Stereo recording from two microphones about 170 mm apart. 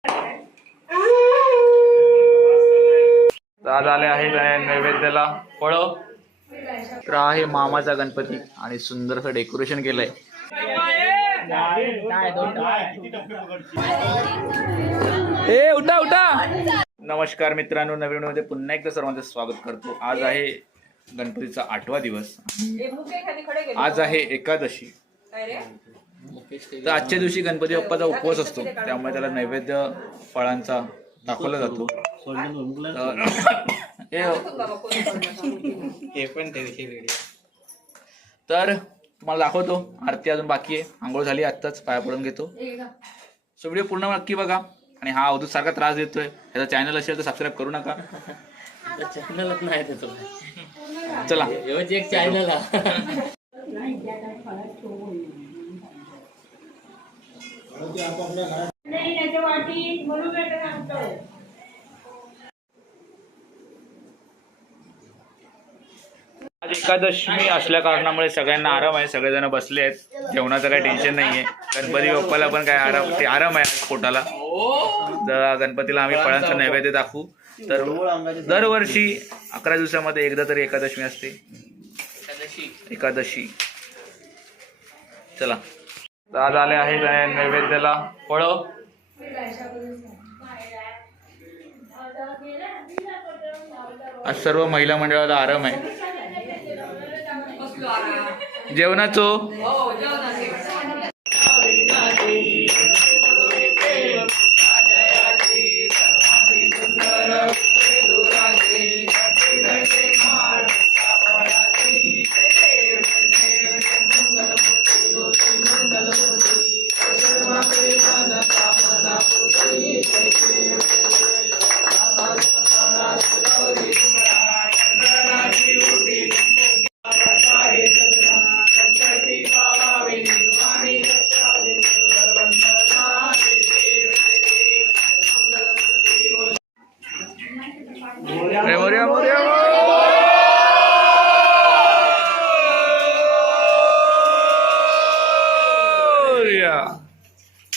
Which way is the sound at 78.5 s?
5° left (ahead or behind).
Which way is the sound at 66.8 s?
10° left (ahead or behind).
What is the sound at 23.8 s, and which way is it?
Speech, 5° left (ahead or behind).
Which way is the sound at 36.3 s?
55° left (ahead or behind).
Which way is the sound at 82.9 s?
5° left (ahead or behind).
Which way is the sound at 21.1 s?
10° left (ahead or behind).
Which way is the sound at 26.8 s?
5° left (ahead or behind).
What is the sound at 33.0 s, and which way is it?
Speech, 5° left (ahead or behind).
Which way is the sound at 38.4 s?
5° left (ahead or behind).